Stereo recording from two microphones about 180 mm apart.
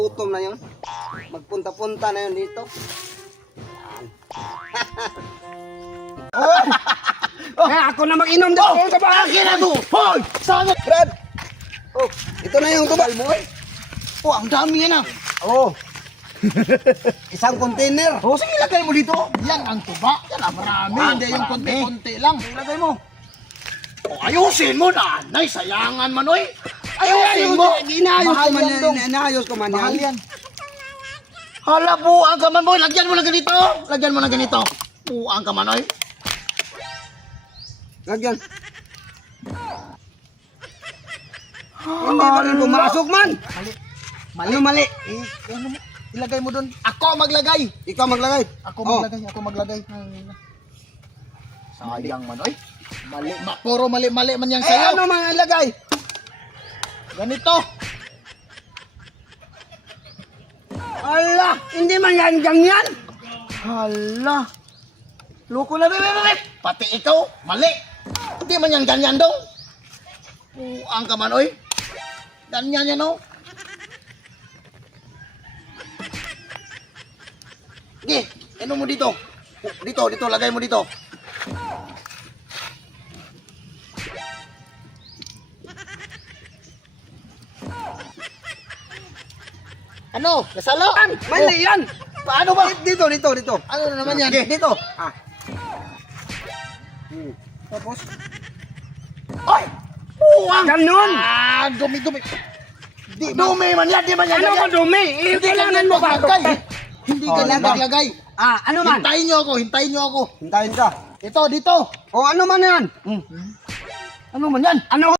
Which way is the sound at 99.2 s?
Centre (ahead or behind).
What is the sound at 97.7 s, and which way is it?
Speech, centre (ahead or behind).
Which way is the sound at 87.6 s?
Centre (ahead or behind).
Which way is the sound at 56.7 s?
Centre (ahead or behind).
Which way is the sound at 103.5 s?
20° right (ahead or behind).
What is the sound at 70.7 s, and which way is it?
Music, 5° right (ahead or behind).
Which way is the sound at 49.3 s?
25° left (ahead or behind).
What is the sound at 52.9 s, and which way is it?
Speech, 5° left (ahead or behind).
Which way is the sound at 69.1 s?
5° right (ahead or behind).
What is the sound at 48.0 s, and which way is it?
Speech, 5° left (ahead or behind).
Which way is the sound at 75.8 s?
Centre (ahead or behind).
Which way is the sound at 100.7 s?
10° left (ahead or behind).